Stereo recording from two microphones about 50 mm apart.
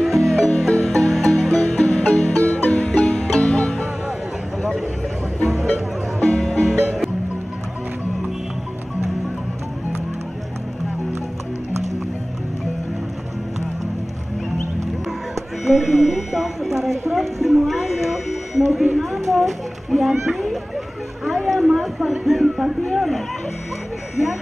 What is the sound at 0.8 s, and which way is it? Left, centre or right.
Music, centre.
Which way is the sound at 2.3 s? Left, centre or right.
Left.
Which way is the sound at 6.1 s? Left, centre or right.
Centre.